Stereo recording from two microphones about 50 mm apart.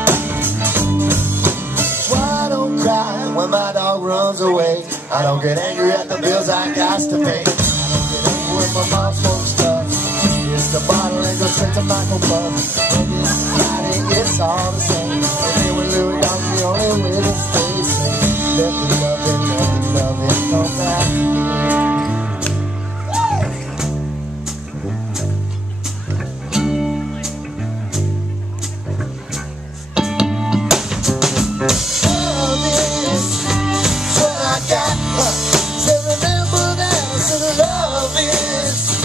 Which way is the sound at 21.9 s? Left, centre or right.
Right.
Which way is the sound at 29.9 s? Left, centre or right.
Centre.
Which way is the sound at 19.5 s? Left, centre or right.
Right.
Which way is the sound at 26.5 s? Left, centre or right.
Centre.